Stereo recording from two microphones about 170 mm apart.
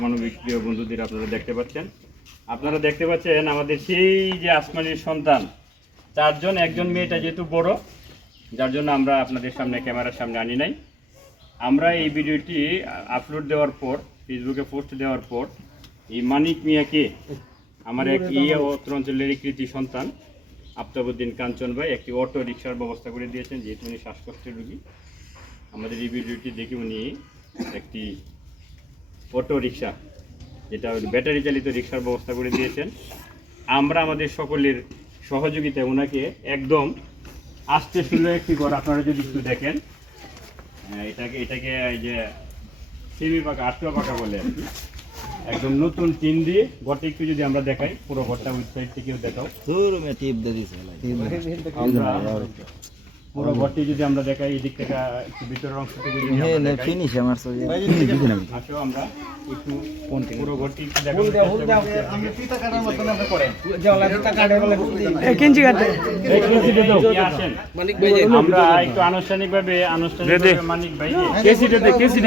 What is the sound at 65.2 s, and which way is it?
A man's voice, centre (ahead or behind).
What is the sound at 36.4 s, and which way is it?
Speech, 5° right (ahead or behind).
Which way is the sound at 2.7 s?
5° right (ahead or behind).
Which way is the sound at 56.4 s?
25° left (ahead or behind).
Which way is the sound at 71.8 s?
70° left (ahead or behind).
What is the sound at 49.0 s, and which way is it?
Speech, 50° right (ahead or behind).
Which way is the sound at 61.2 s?
50° right (ahead or behind).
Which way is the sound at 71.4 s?
50° left (ahead or behind).